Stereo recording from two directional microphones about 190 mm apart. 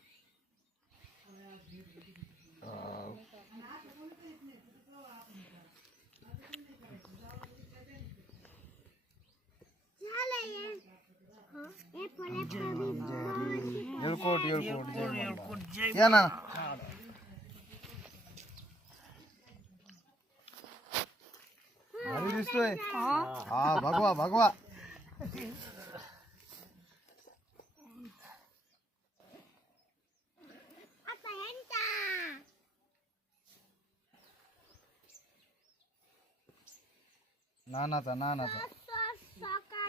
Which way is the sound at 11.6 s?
5° left (ahead or behind).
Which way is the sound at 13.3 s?
5° left (ahead or behind).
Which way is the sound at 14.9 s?
5° left (ahead or behind).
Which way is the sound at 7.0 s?
10° left (ahead or behind).